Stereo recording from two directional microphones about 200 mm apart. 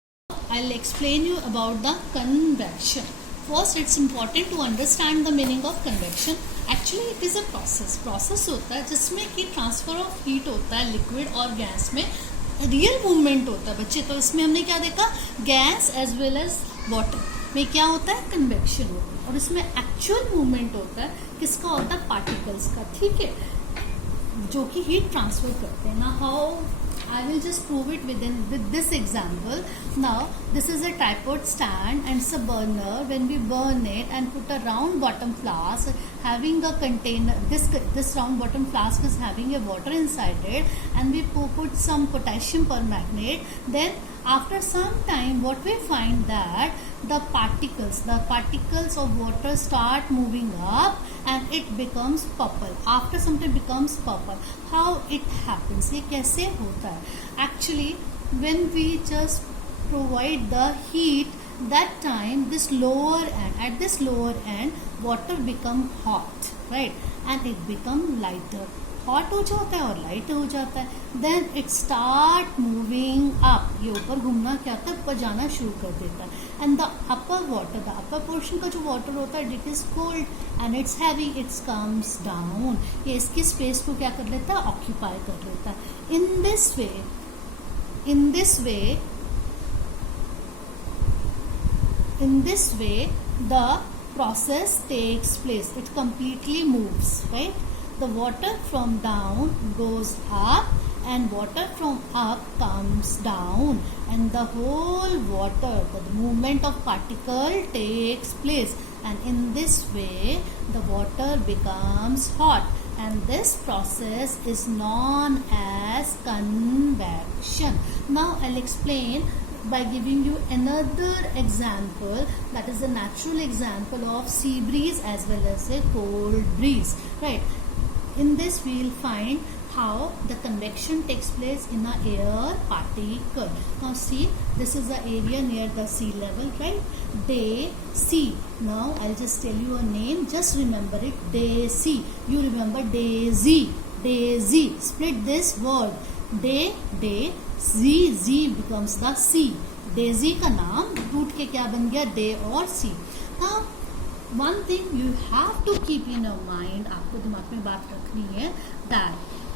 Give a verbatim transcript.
I'll explain you about the convection. First, it's important to understand the meaning of convection. Actually, it is a process. Process होता है जिसमें कि transfer of heat होता है liquid और gas में, real movement होता है बच्चे. तो इसमें हमने क्या देखा, gas as well as water में क्या होता है, कन्वेक्शन होता है. और इसमें एक्चुअल मूवमेंट होता है किसका, होता है पार्टिकल्स का, ठीक है, जो कि हीट ट्रांसफर करते हैं. ना how I will just prove it within with this example. Now this is a tripod stand and it's a burner. When we burn it and put a round bottom flask having a container, this this round bottom flask is having a water inside it, and we put some potassium permanganate. Then after some time what we find that the particles the particles of water start moving up and it becomes purple. After some time becomes purple. How it happens, ये कैसे होता है? Actually when we just provide the heat, that time this lower end at this lower end water become hot, right, and it become lighter. Hot हो जाता है और light हो जाता है. Then it start moving up, ये ऊपर घूमना क्या होता है, ऊपर जाना शुरू कर देता है. And the upper water, the upper portion का जो वाटर होता है, it is cold and it's heavy, it's comes down. ये इसकी स्पेस को क्या कर लेता है, ऑक्यूपाई कर लेता है. In this way in this way in this way the process takes place. It completely moves, right? The water from down goes up and water from up comes down, and the whole water, the movement of particle takes place, and in this way the water becomes hot, and this process is known as convection. Now I'll explain by giving you another example, that is a natural example of sea breeze as well as a cold breeze, right? In this we will find how the convection takes place in a air particle. Now see, this is the area near the sea level, right? Day sea. Now I'll just tell you a name, just remember it, day sea. You remember daisy, daisy. Split this word, day, day, z, z becomes the sea. daisy का नाम टूट के क्या बन गया, day और sea. Now one thing you have to keep in your mind, आपको दिमाग में बात रखनी है, that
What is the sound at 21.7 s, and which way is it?
A woman's voice, 35° right (ahead or behind).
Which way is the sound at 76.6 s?
35° right (ahead or behind).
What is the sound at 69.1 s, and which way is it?
A woman's voice, 35° right (ahead or behind).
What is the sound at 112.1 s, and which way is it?
A woman's voice, 40° right (ahead or behind).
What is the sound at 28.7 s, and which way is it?
A woman's voice, 35° right (ahead or behind).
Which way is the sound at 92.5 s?
35° right (ahead or behind).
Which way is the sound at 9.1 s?
35° right (ahead or behind).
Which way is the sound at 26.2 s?
35° right (ahead or behind).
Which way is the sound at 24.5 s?
35° right (ahead or behind).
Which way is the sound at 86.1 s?
30° right (ahead or behind).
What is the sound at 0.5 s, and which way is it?
A woman's voice, 35° right (ahead or behind).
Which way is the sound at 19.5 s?
35° right (ahead or behind).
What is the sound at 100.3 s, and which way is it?
A woman's voice, 35° right (ahead or behind).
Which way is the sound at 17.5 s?
35° right (ahead or behind).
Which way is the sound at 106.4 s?
35° right (ahead or behind).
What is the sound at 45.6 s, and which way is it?
A woman's voice, 40° right (ahead or behind).